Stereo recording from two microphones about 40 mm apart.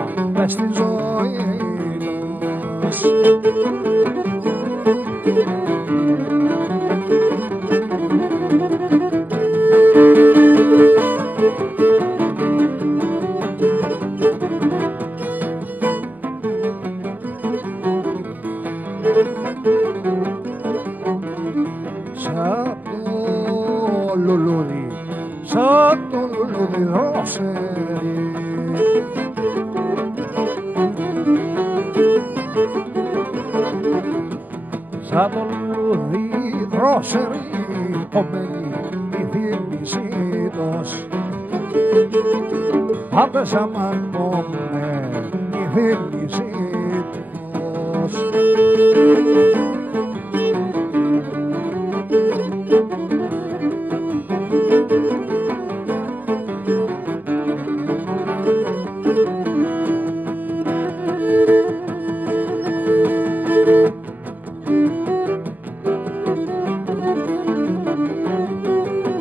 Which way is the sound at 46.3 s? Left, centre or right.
Right.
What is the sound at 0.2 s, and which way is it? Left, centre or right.
Music, right.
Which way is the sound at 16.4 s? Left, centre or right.
Right.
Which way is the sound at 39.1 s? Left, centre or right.
Right.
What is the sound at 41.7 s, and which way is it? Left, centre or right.
Music, right.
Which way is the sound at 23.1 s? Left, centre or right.
Right.